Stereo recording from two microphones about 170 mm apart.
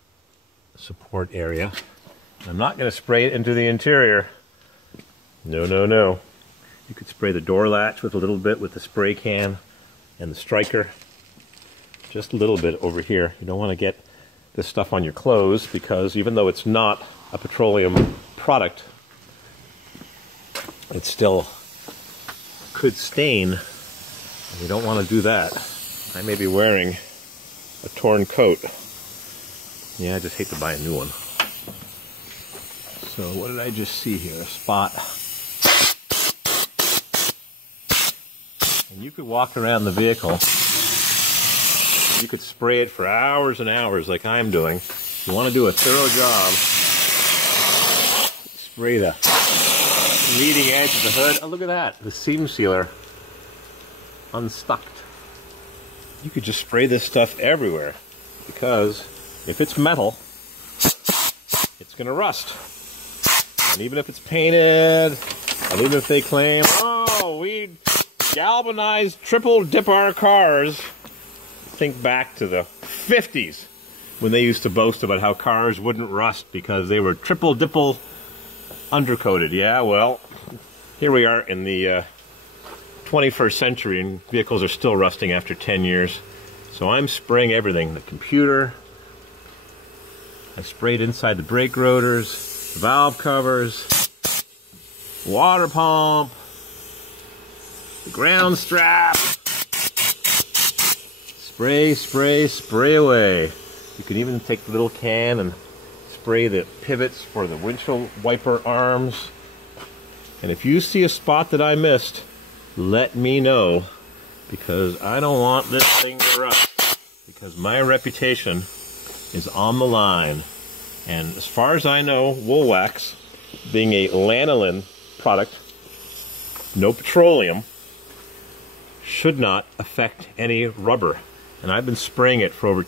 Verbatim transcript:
support area. I'm not going to spray it into the interior. No, no, no. You could spray the door latch with a little bit with the spray can and the striker. Just a little bit over here. You don't want to get this stuff on your clothes because even though it's not a petroleum product, it still could stain. You don't want to do that. I may be wearing a torn coat. Yeah, I just hate to buy a new one. So what did I just see here? A spot. And you could walk around the vehicle. You could spray it for hours and hours like I'm doing. If you want to do a thorough job, spray the leading edge of the hood. Oh, look at that. The seam sealer unstuck. You could just spray this stuff everywhere because if it's metal, it's going to rust. And even if it's painted, and even if they claim, oh, we galvanized triple dip our cars, think back to the fifties when they used to boast about how cars wouldn't rust because they were triple dipple undercoated. Yeah, well, here we are in the uh, twenty-first century and vehicles are still rusting after ten years. So I'm spraying everything. The computer, I sprayed inside the brake rotors, valve covers, water pump, the ground strap. Spray, spray, spray away. You can even take the little can and spray the pivots for the windshield wiper arms. And if you see a spot that I missed, let me know, because I don't want this thing to rust, because my reputation is on the line. And as far as I know, Woolwax, being a lanolin product, no petroleum, should not affect any rubber. And I've been spraying it for over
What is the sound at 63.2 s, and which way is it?
Spray, 20° left (ahead or behind).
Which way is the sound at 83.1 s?
50° left (ahead or behind).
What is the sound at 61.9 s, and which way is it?
Speech, 30° left (ahead or behind).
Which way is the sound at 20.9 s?
40° left (ahead or behind).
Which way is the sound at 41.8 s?
35° left (ahead or behind).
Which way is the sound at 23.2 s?
40° right (ahead or behind).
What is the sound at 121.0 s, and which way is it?
Speech, 55° left (ahead or behind).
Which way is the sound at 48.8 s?
50° left (ahead or behind).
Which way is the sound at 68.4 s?
35° left (ahead or behind).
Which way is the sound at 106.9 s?
20° left (ahead or behind).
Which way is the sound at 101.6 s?
30° left (ahead or behind).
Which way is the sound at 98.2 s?
25° left (ahead or behind).